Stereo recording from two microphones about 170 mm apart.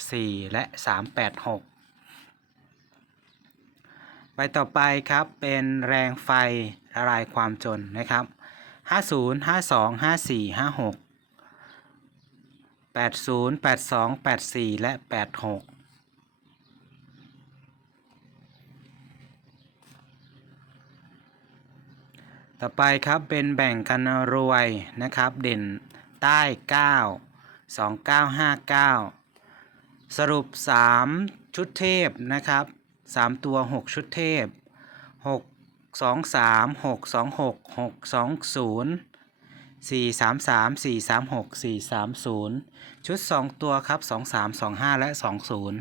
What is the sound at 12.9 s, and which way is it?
Speech, 20° right (ahead or behind).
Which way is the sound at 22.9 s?
15° right (ahead or behind).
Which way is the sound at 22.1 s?
15° right (ahead or behind).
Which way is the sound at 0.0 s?
15° right (ahead or behind).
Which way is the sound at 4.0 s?
20° right (ahead or behind).